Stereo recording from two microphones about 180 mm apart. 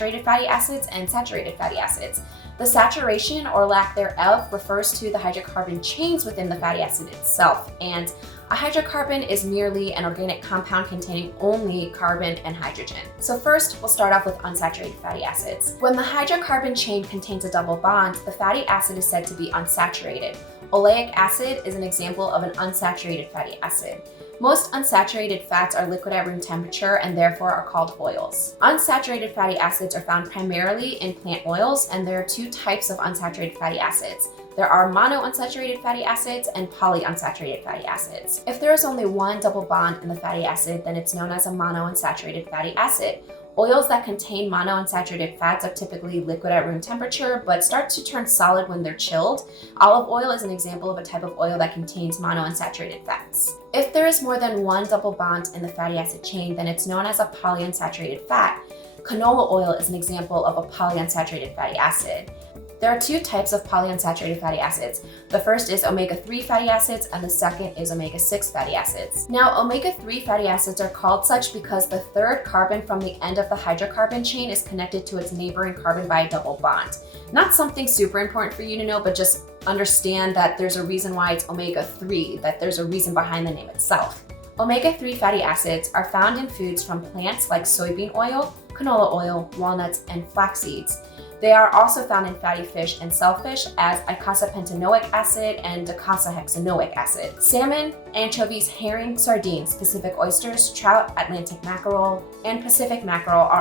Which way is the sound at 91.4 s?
20° left (ahead or behind).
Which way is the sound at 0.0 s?
20° left (ahead or behind).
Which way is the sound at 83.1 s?
20° left (ahead or behind).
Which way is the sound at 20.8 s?
20° left (ahead or behind).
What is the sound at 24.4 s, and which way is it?
Speech, 20° left (ahead or behind).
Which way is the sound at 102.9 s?
20° left (ahead or behind).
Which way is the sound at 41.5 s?
20° left (ahead or behind).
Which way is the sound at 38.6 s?
20° left (ahead or behind).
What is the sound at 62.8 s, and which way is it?
A woman's voice, 20° left (ahead or behind).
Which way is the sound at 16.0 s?
20° left (ahead or behind).